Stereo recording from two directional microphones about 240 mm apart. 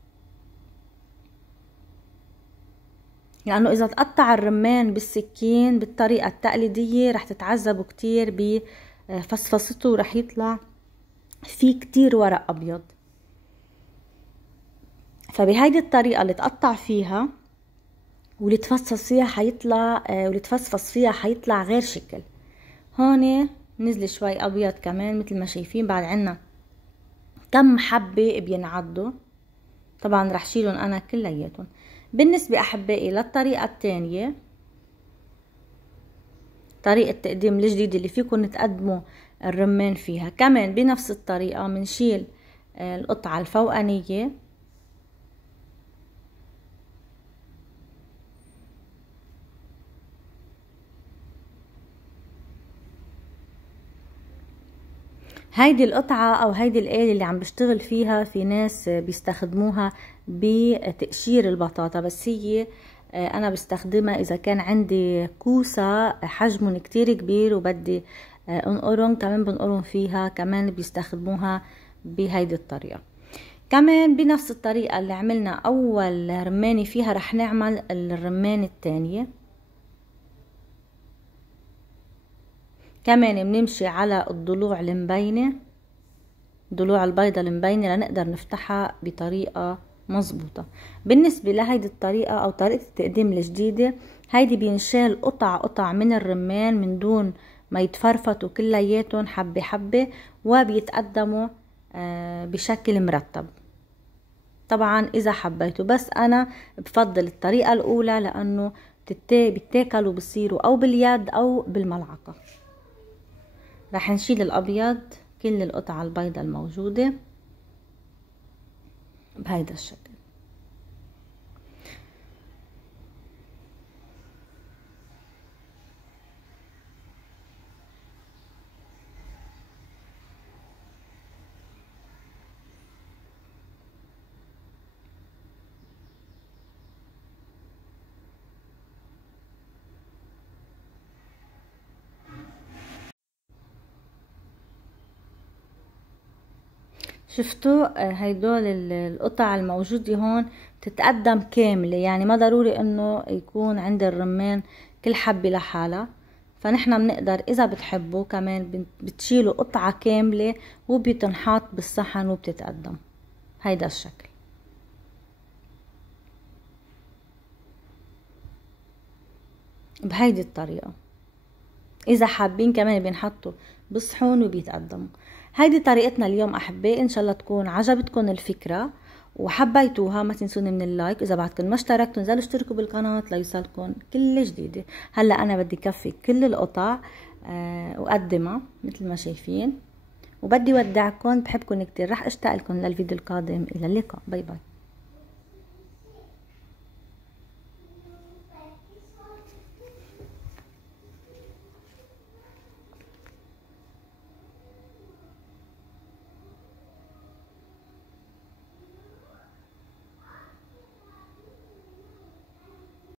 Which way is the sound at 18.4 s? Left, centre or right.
Centre.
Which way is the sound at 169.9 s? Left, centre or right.
Centre.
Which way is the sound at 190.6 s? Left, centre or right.
Centre.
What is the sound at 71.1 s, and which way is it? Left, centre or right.
Speech, centre.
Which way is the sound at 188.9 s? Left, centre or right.
Centre.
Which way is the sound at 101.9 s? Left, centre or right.
Centre.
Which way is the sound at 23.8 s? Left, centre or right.
Centre.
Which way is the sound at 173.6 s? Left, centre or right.
Centre.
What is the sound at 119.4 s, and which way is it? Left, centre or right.
A woman's voice, centre.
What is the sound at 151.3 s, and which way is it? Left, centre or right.
A woman's voice, centre.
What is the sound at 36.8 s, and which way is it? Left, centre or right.
A woman's voice, centre.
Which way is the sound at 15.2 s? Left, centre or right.
Centre.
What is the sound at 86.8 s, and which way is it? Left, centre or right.
Speech, centre.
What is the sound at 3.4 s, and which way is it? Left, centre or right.
A woman's voice, centre.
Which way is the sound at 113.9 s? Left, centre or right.
Centre.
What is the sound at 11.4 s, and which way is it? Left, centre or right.
A woman's voice, centre.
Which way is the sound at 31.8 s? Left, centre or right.
Centre.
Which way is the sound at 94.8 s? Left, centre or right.
Centre.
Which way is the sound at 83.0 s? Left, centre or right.
Centre.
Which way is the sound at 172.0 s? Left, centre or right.
Centre.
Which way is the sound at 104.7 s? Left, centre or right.
Centre.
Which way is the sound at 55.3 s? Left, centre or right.
Centre.